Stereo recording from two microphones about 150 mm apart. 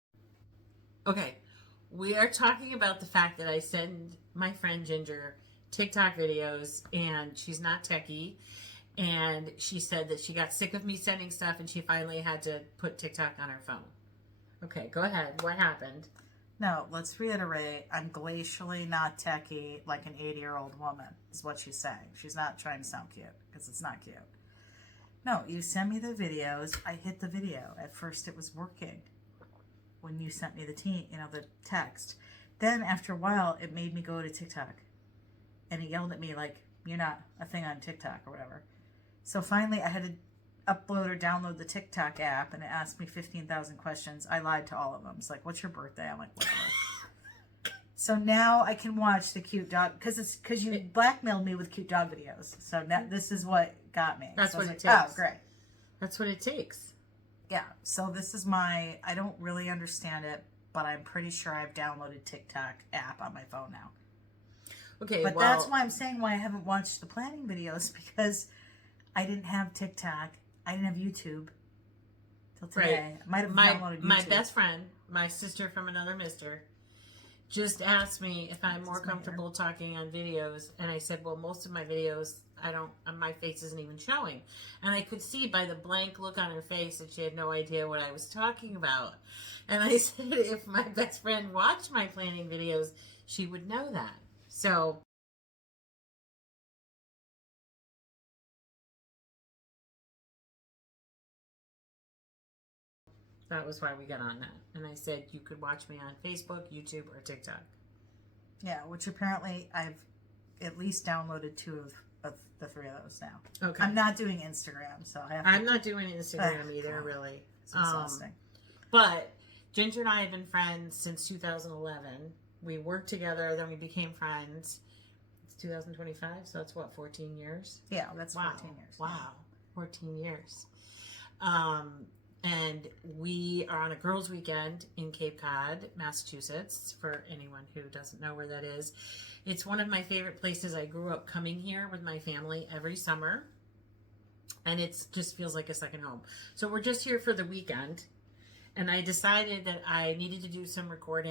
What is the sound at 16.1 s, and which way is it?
Speech, 20° left (ahead or behind).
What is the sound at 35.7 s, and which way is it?
Speech, 15° left (ahead or behind).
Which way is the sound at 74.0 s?
25° right (ahead or behind).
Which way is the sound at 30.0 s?
15° left (ahead or behind).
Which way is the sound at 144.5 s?
25° right (ahead or behind).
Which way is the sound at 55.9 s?
25° right (ahead or behind).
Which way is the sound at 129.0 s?
30° right (ahead or behind).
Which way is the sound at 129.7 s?
30° right (ahead or behind).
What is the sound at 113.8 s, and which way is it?
Speech, 15° left (ahead or behind).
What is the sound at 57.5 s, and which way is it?
A woman's voice, 20° left (ahead or behind).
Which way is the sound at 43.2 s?
15° left (ahead or behind).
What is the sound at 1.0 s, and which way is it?
Speech, 25° right (ahead or behind).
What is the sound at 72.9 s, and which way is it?
Speech, 15° left (ahead or behind).